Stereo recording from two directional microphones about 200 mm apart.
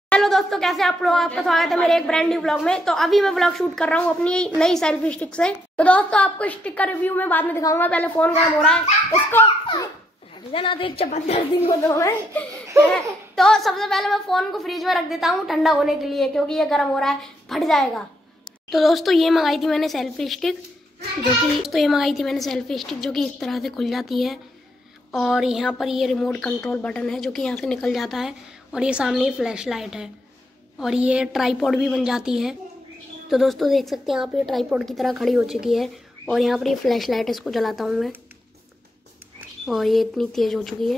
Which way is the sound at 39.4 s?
Centre (ahead or behind).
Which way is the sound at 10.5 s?
25° left (ahead or behind).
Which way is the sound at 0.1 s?
Centre (ahead or behind).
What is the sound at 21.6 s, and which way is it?
Speech, centre (ahead or behind).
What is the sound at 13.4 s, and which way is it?
A woman's voice, centre (ahead or behind).